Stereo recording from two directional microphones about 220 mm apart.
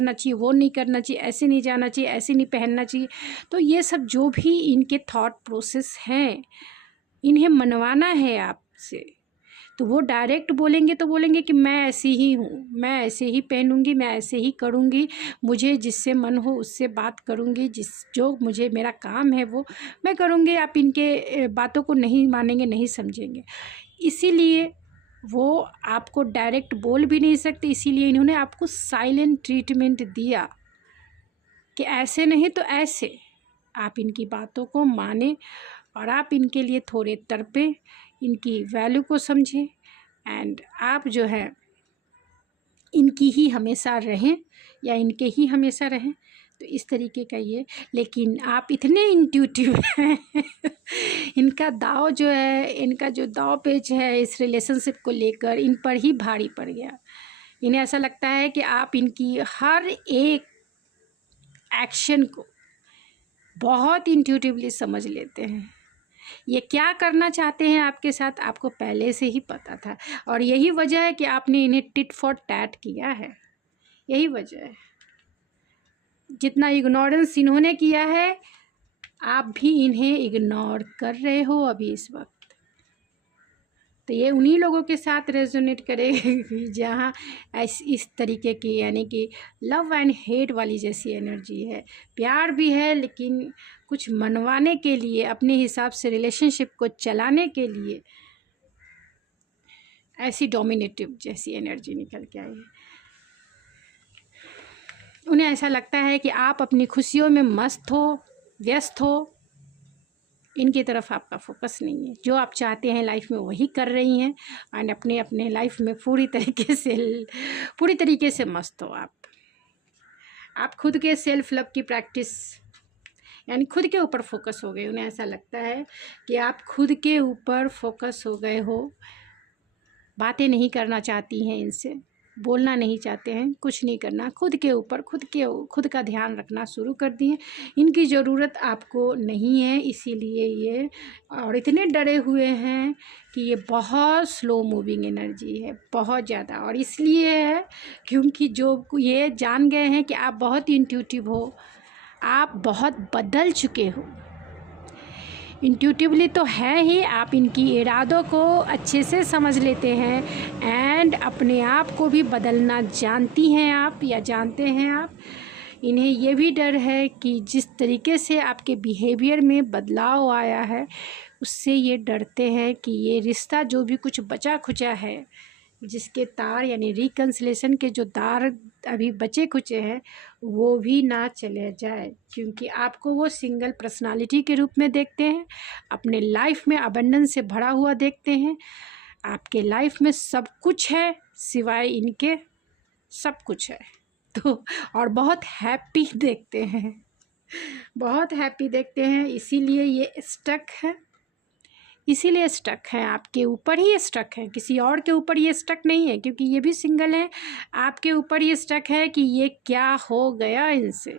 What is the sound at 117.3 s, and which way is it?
Speech, 50° right (ahead or behind).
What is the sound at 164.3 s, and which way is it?
A woman's voice, 50° right (ahead or behind).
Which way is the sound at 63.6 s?
50° right (ahead or behind).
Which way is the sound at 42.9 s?
50° right (ahead or behind).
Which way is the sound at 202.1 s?
50° right (ahead or behind).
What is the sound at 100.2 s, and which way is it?
Speech, 50° right (ahead or behind).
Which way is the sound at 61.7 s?
50° right (ahead or behind).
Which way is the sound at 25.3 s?
50° right (ahead or behind).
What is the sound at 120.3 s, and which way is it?
Speech, 50° right (ahead or behind).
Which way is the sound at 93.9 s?
50° right (ahead or behind).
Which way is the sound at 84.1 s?
50° right (ahead or behind).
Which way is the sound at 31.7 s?
50° right (ahead or behind).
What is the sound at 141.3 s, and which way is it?
Speech, 50° right (ahead or behind).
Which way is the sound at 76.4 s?
45° right (ahead or behind).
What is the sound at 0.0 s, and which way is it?
A woman's voice, 50° right (ahead or behind).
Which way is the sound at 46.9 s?
50° right (ahead or behind).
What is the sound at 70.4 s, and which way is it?
A woman's voice, 50° right (ahead or behind).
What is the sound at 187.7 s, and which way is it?
Speech, 50° right (ahead or behind).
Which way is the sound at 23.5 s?
50° right (ahead or behind).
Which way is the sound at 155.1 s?
50° right (ahead or behind).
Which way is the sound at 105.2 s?
50° right (ahead or behind).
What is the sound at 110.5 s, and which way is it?
Speech, 50° right (ahead or behind).